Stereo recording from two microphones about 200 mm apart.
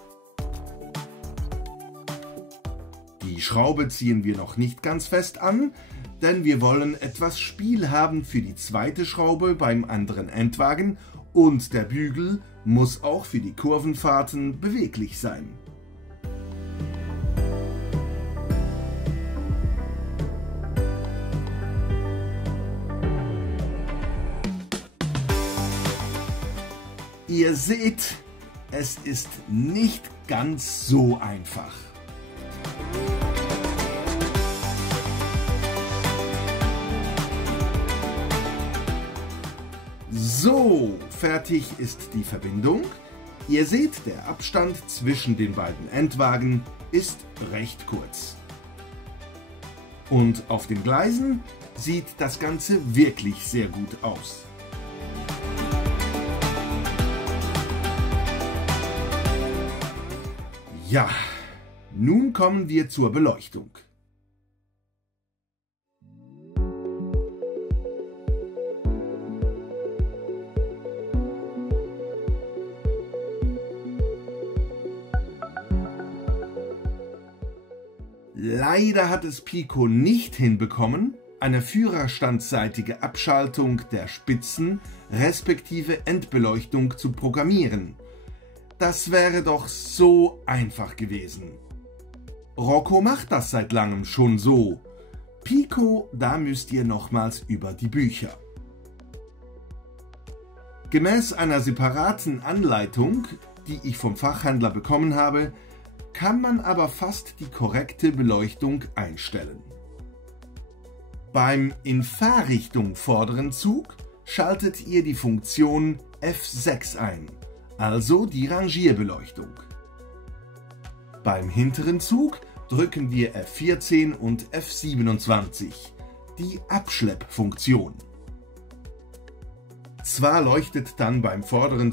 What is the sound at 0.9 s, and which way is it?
Music, centre (ahead or behind).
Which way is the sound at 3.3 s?
60° left (ahead or behind).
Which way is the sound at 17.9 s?
Centre (ahead or behind).